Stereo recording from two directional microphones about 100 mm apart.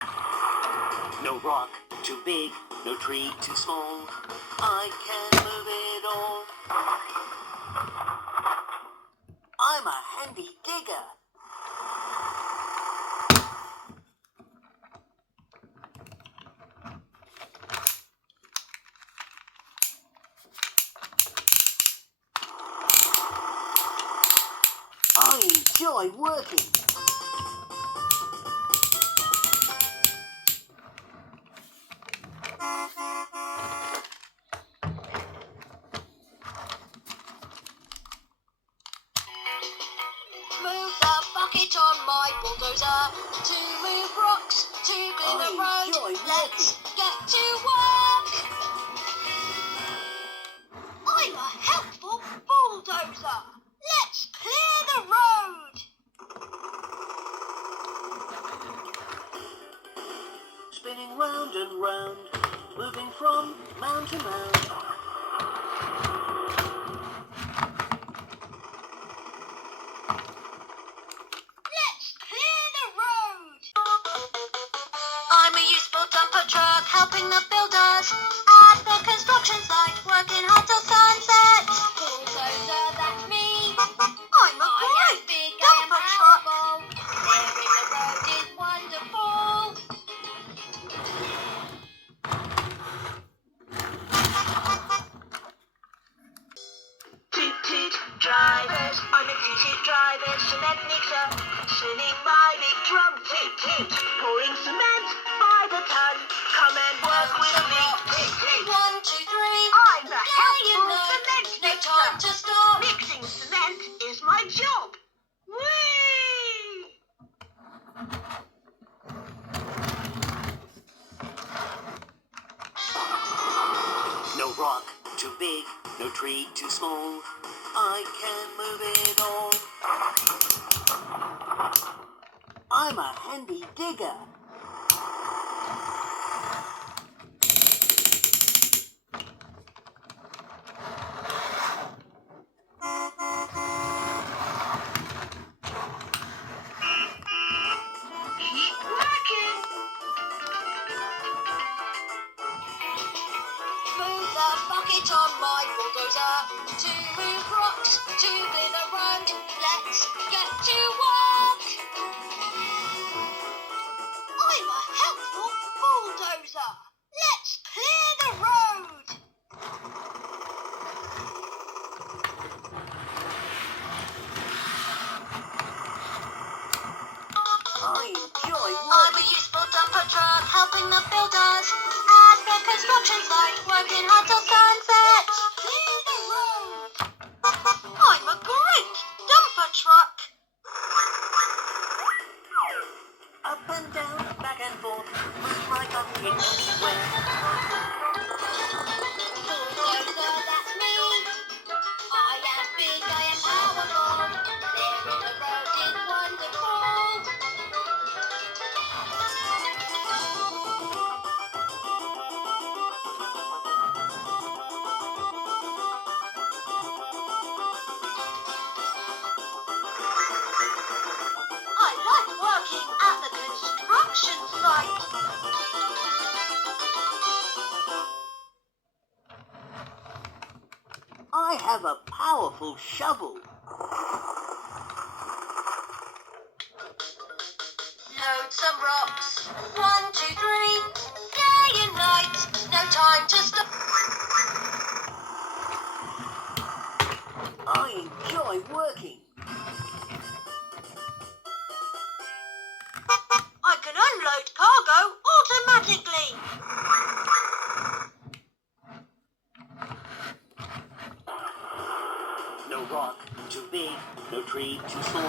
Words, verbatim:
No rock too big, no tree too small. I can move it all. I'm a handy digger. I enjoy working. Move the bucket on my bulldozer to move rocks to clean the road. Let's get to work. I'm a helpful bulldozer. Let's clear the road. Spinning round and round, moving from mound to mound. Let's clear the road. I'm a useful dumper truck helping the builders at the construction site, working hard till sunset. Bulldozer, that's me. I'm a great big dumper truck. Clearing the road is wonderful. Toot toot drivers, I'm a toot toot driver, cement mixer, spinning my big drum. Toot toot, pouring cement by the ton. Come and work with me. Toot toot. One, two, three. I'm a helpful cement mixer. No time to stop. Mixing cement is my job. Whee! No rock too big, no tree too small. I can move it all. I'm a handy digger. Bucket on my bulldozer to move rocks to clear the road. Let's get to work. I'm a helpful bulldozer. Let's clear the road. I enjoy working. I'm a useful dumper truck helping the builders at the construction site, working hard till sunset. Clear the road. I'm a great dumper truck. Up and down, back and forth, move my bucket anywhere. Bulldozer, that's me. I am big, I am powerful. Clearing the road is wonderful. Working at the construction site. I have a powerful shovel. Load some rocks. One, two, three. Day and night. No time to stop. I enjoy working. I can unload cargo automatically. No rock too big, no tree too small.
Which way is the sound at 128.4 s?
30° left (ahead or behind).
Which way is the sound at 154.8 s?
25° left (ahead or behind).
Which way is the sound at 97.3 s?
15° left (ahead or behind).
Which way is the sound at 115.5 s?
30° left (ahead or behind).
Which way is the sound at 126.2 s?
30° left (ahead or behind).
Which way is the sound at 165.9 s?
30° left (ahead or behind).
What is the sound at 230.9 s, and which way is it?
Typing, 5° left (ahead or behind).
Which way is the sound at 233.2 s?
30° left (ahead or behind).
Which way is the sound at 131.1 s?
15° left (ahead or behind).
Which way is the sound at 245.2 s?
40° right (ahead or behind).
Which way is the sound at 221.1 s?
15° left (ahead or behind).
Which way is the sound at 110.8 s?
25° left (ahead or behind).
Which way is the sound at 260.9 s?
10° left (ahead or behind).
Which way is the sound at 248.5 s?
10° left (ahead or behind).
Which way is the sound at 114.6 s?
30° left (ahead or behind).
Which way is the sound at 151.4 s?
15° right (ahead or behind).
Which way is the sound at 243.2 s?
20° left (ahead or behind).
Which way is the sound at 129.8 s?
5° left (ahead or behind).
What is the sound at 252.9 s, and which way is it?
Music, 20° left (ahead or behind).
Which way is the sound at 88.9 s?
15° left (ahead or behind).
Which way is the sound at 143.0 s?
65° right (ahead or behind).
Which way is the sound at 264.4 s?
10° left (ahead or behind).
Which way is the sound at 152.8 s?
15° left (ahead or behind).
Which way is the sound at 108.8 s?
40° left (ahead or behind).